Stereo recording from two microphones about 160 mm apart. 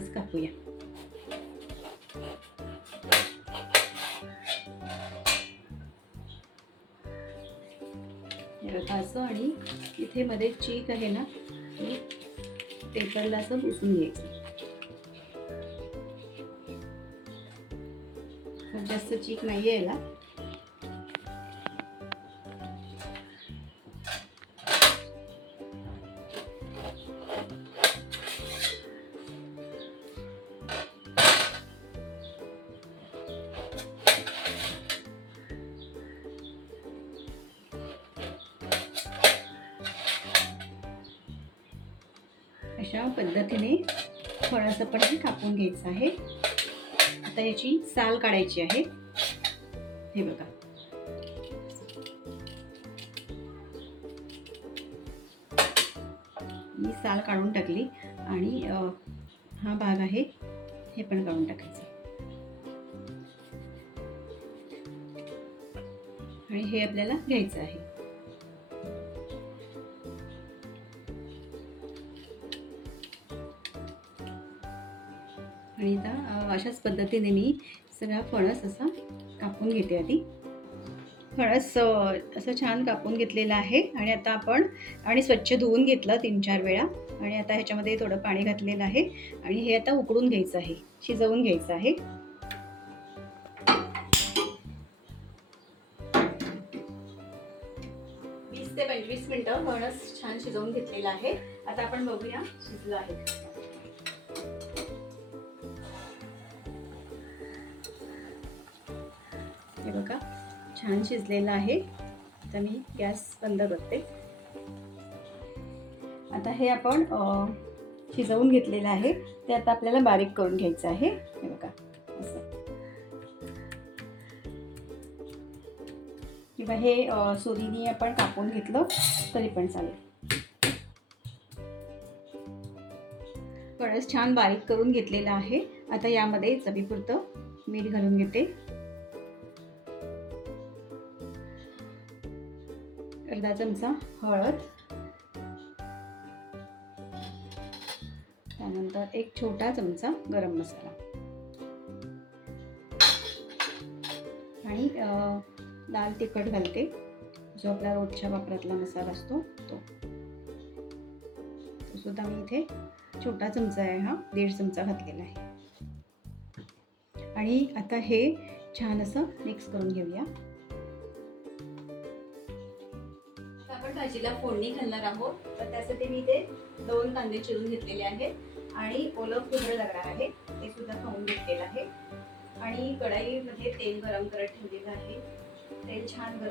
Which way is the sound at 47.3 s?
65° right (ahead or behind).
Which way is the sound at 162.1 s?
90° right.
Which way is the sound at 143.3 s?
85° right.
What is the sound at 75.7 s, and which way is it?
A woman's voice, 75° right (ahead or behind).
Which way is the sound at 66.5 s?
65° right (ahead or behind).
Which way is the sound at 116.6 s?
40° left (ahead or behind).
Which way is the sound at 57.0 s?
70° right (ahead or behind).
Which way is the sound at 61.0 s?
60° right (ahead or behind).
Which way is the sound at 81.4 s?
65° right (ahead or behind).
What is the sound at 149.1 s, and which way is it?
A woman's voice, 80° right.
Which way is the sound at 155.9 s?
85° right.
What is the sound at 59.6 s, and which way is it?
Speech, 65° right (ahead or behind).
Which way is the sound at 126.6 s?
30° left (ahead or behind).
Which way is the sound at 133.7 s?
90° right.